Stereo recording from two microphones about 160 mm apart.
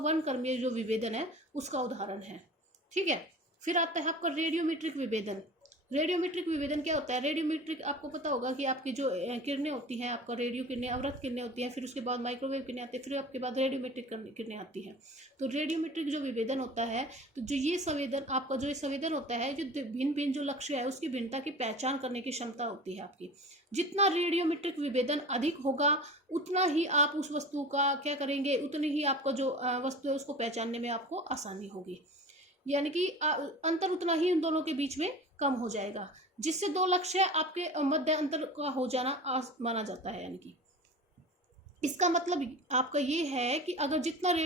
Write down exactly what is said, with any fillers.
One कर्मीय जो विभेदन है उसका उदाहरण है। ठीक है, फिर आता है आपका रेडियोमीट्रिक विभेदन। रेडियोमीट्रिक विभेदन क्या होता है? रेडियोमीट्रिक आपको पता होगा कि आपकी जो किरणें होती हैं, आपका रेडियो किरणें, अवरक्त किरणें होती हैं, फिर उसके बाद माइक्रोवेव किरणें आती है, फिर आपके बाद रेडियोमीट्रिक किरणें आती हैं। तो रेडियोमीट्रिक जो विभेदन होता है, तो जो ये संवेदन आपका जो ये संवेदन होता है, जो भिन्न भिन्न जो लक्ष्य है उसकी भिन्नता की पहचान करने की क्षमता होती है आपकी। जितना रेडियोमीट्रिक विभेदन अधिक होगा उतना ही आप उस वस्तु का क्या करेंगे, उतनी ही आपका जो वस्तु है उसको पहचानने में आपको आसानी होगी, यानी कि अंतर उतना ही उन दोनों के बीच में कम हो जाएगा, जिससे दो लक्ष्य आपके मध्य अंतर का हो जाना माना जाता है। यानी कि इसका मतलब आपका ये है कि अगर जितना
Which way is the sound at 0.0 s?
45° right (ahead or behind).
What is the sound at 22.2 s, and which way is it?
A woman's voice, 40° right (ahead or behind).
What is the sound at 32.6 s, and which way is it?
A woman's voice, 45° right (ahead or behind).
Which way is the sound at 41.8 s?
50° right (ahead or behind).